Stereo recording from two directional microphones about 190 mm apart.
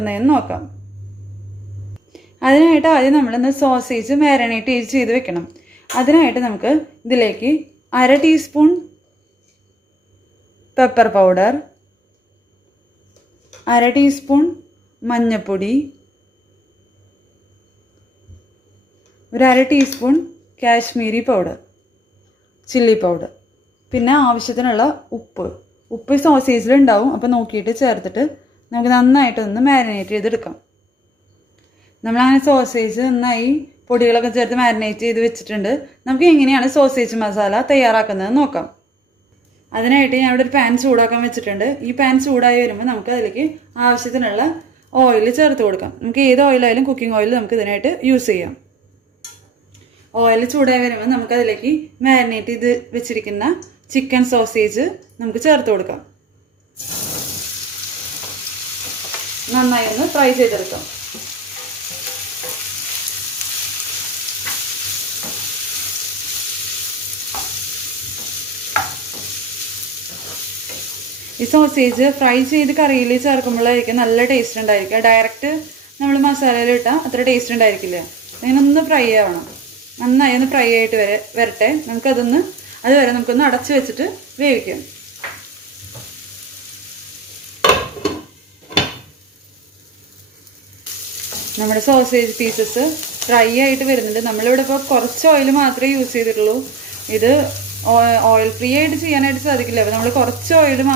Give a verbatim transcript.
നോക്കാം. അതിനായിട്ട് ആദ്യം നമ്മളിന്ന് സോസേജ് മാരിനേറ്റ് ചെയ്ത് വെക്കണം. അതിനായിട്ട് നമുക്ക് ഇതിലേക്ക് അര ടീസ്പൂൺ പെപ്പർ പൗഡർ, അര ടീസ്പൂൺ മഞ്ഞൾപ്പൊടി, ഒരു അര teaspoon Kashmiri powder, chilli powder, പിന്നെ ആവശ്യത്തിനുള്ള ഉപ്പ്. ഉപ്പ് സോസേജിലുണ്ടാവും, അപ്പോൾ നോക്കിയിട്ട് ചേർത്തിട്ട് നമുക്ക് നന്നായിട്ടൊന്ന് മാരിനേറ്റ് ചെയ്തെടുക്കാം. നമ്മളങ്ങനെ സോസേജ് നന്നായി പൊടികളൊക്കെ ചേർത്ത് മാരിനേറ്റ് ചെയ്ത് വെച്ചിട്ടുണ്ട്. നമുക്ക് എങ്ങനെയാണ് സോസേജ് മസാല തയ്യാറാക്കുന്നത് നോക്കാം. അതിനായിട്ട് ഞാൻ ഇവിടെ ഒരു പാൻ ചൂടാക്കാൻ വെച്ചിട്ടുണ്ട്. ഈ പാൻ ചൂടായി വരുമ്പോൾ നമുക്ക് അതിലേക്ക് ആവശ്യത്തിനുള്ള ഓയിൽ ചേർത്ത് കൊടുക്കാം. നമുക്ക് ഏത് ഓയിലായാലും കുക്കിംഗ് ഓയിൽ നമുക്ക് ഇതിനായിട്ട് യൂസ് ചെയ്യാം. ഓയിൽ ചൂടായി വരുമ്പോൾ നമുക്കതിലേക്ക് മാരിനേറ്റ് ചെയ്ത് വെച്ചിരിക്കുന്ന ചിക്കൻ സോസേജ് നമുക്ക് ചേർത്ത് കൊടുക്കാം. നന്നായി ഒന്ന് ഫ്രൈ ചെയ്തെടുക്കാം. ഈ സോസേജ് ഫ്രൈ ചെയ്ത് കറിയിൽ ചേർക്കുമ്പോഴായിരിക്കും നല്ല ടേസ്റ്റ് ഉണ്ടായിരിക്കുക. ഡയറക്റ്റ് നമ്മൾ മസാലയിൽ ഇട്ടാൽ അത്ര ടേസ്റ്റ് ഉണ്ടായിരിക്കില്ല. അതിനൊന്ന് ഫ്രൈ ആവണം. നന്നായി ഒന്ന് ഫ്രൈ ആയിട്ട് വരെ വരട്ടെ. നമുക്കതൊന്ന് അതുവരെ നമുക്കൊന്ന് അടച്ച് വെച്ചിട്ട് വേവിക്കാം. നമ്മുടെ സോസേജ് പീസസ് ഫ്രൈ ആയിട്ട് വരുന്നുണ്ട്. നമ്മളിവിടെ ഇപ്പോൾ കുറച്ച് ഓയിൽ മാത്രമേ യൂസ് ചെയ്തിട്ടുള്ളൂ. ഇത് ഓയിൽ ഫ്രീ ആയിട്ട് ചെയ്യാനായിട്ട് സാധിക്കില്ല. അപ്പോൾ നമ്മൾ കുറച്ച് ഓയിൽ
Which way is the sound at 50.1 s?
40° right (ahead or behind).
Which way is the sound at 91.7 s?
45° right (ahead or behind).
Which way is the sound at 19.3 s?
10° left (ahead or behind).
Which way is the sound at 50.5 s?
55° right (ahead or behind).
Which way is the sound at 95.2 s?
45° right (ahead or behind).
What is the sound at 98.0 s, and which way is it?
Speech, 50° right (ahead or behind).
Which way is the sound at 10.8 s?
5° left (ahead or behind).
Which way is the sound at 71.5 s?
45° right (ahead or behind).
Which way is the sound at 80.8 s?
50° right (ahead or behind).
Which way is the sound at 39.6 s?
40° right (ahead or behind).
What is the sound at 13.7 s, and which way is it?
Speech, 25° left (ahead or behind).